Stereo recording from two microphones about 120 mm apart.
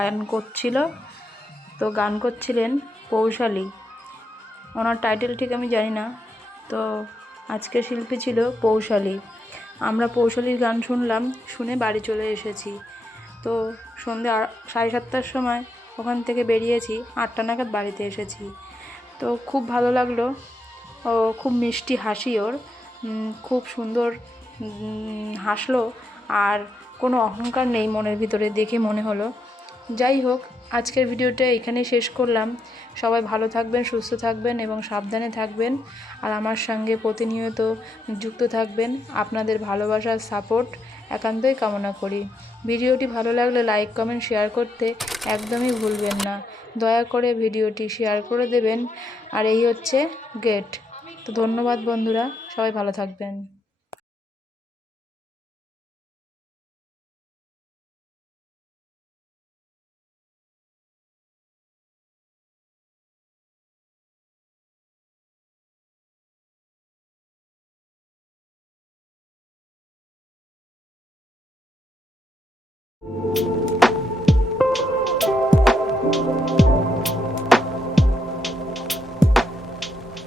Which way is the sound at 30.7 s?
30° left (ahead or behind).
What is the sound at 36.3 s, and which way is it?
A woman's voice, 10° left (ahead or behind).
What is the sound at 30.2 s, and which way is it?
Speech, 5° right (ahead or behind).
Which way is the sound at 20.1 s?
5° right (ahead or behind).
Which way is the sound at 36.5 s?
25° left (ahead or behind).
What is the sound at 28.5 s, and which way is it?
A woman's voice, 15° left (ahead or behind).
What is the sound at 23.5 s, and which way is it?
Speech, 5° left (ahead or behind).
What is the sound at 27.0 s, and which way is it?
Speech, 15° right (ahead or behind).